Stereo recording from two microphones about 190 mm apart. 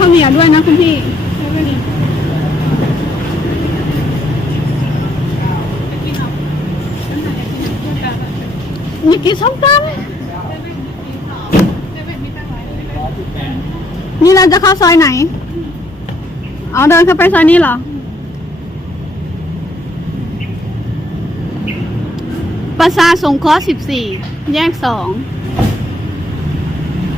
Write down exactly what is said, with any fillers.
ข้าวเหนียวด้วยนะคุณพี่มีกี่ส้มตำนี่เราจะเข้าซอยไหนเอาเดินเข้าไปซอยนี้เหรอประชาสงเคราะห์สิบสี่แยกสอง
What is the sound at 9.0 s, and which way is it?
A woman's voice, 20° left (ahead or behind).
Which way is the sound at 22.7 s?
Centre (ahead or behind).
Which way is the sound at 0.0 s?
30° left (ahead or behind).